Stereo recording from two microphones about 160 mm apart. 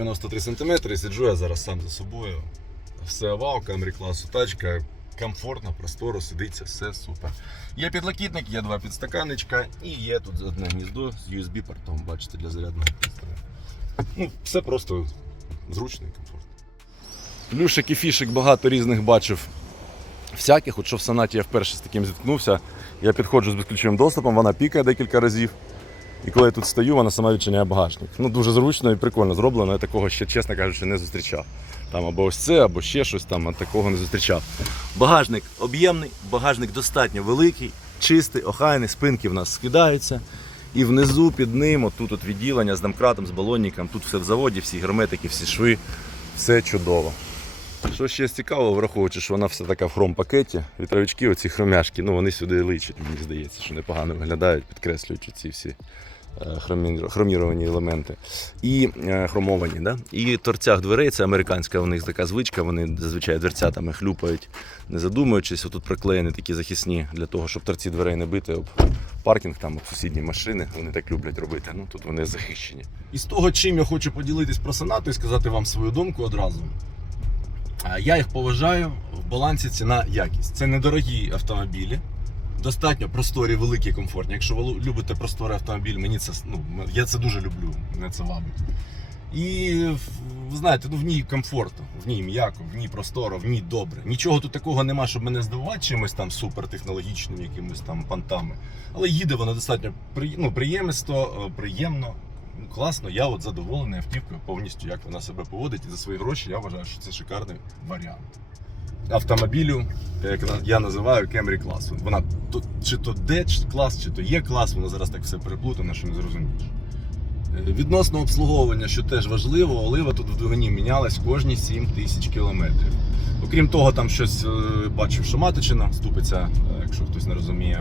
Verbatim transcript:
дев'яносто три сантиметри, сиджу я зараз сам за собою. Все вау, Camry класу тачка, комфортно, просторо, сидиться, все супер. Є підлокітник, є два підстаканничка і є тут одне гніздо з ю ес бі-портом, бачите, для зарядного пристрою. Ну, все просто зручно і комфортно. Плюшек і фішек багато різних бачив. Всяких, от що в Сонаті я вперше з таким зіткнувся, я підходжу з безключовим доступом, вона пікає декілька разів. І коли я тут стою, вона сама відчиняє багажник. Ну, дуже зручно і прикольно зроблено, я такого ще, чесно кажучи, не зустрічав. Там або ось це, або ще щось там, а такого не зустрічав. Багажник об'ємний, багажник достатньо великий, чистий, охайний, спинки в нас скидаються. І внизу під ним, отут от відділення з домкратом, з балонником, тут все в заводі, всі герметики, всі шви, все чудово. Що ще цікаво, враховуючи, що вона вся така в хром-пакеті, вітровички, оці хромяшки, ну вони сюди личать, мені здається, що непогано виглядають, підкреслюючи ці всі хроміровані елементи. І е, хромовані, да? І торцях дверей, це американська у них така звичка, вони зазвичай дверцятами хлюпають, не задумуючись. Отут приклеєні такі захисні для того, щоб торці дверей не бити об паркінг, там, об сусідні машини, вони так люблять робити, ну тут вони захищені. І з того, чим я хочу поділитись про Сонату і сказати вам свою думку одразу. Я їх поважаю в балансі ціна-якість. Це недорогі автомобілі, достатньо просторі, великі, комфортні. Якщо ви любите просторий автомобіль, мені це, ну, я це дуже люблю, мене це вабить. І, ви знаєте, ну, в ній комфортно, в ній м'яко, в ній просторо, в ній добре. Нічого тут такого нема, щоб мене здивувати чимось там супертехнологічним, якимось там пантами. Але їде воно достатньо ну, приємно, приємно, класно. Я от задоволений автівкою повністю, як вона себе поводить. І за свої гроші я вважаю, що це шикарний варіант автомобілю, як я називаю, Camry класу. Вона то, чи то D клас, чи то Є клас, воно зараз так все переплутано, що не зрозумієш. Відносно обслуговування, що теж важливо, олива тут в двигуні мінялась кожні сім тисяч кілометрів. Окрім того, там щось бачив, що маточина ступиця, якщо хтось не розуміє.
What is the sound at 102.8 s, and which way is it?
A man's voice, centre (ahead or behind).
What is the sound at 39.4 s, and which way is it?
Speech, 40° left (ahead or behind).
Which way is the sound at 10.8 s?
35° right (ahead or behind).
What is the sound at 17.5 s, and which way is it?
Speech, 5° right (ahead or behind).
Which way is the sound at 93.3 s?
Centre (ahead or behind).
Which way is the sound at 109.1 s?
Centre (ahead or behind).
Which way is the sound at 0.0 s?
5° right (ahead or behind).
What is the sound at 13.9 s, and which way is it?
Speech, centre (ahead or behind).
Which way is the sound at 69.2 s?
15° left (ahead or behind).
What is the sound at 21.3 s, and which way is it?
Speech, centre (ahead or behind).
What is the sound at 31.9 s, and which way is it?
Speech, 5° left (ahead or behind).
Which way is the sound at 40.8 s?
25° left (ahead or behind).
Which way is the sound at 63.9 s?
5° right (ahead or behind).